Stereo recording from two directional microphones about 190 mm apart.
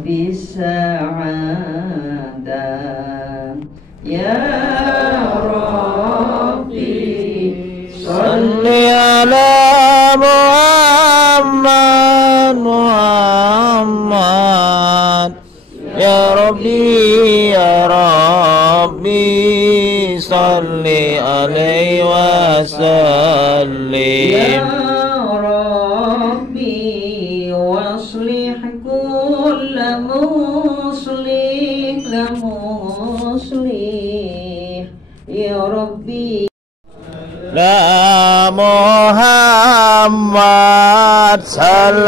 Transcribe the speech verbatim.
بالسعادة يا ربي صل على محمد محمد يا ربي يا ربي صل عليه وسلم يا ربي واصلح كل مصلح مصلح يا ربي لا محمد صلى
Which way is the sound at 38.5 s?
10° right (ahead or behind).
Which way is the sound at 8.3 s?
25° right (ahead or behind).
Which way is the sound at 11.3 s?
30° right (ahead or behind).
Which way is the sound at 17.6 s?
25° right (ahead or behind).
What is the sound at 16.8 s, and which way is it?
Mantra, 10° left (ahead or behind).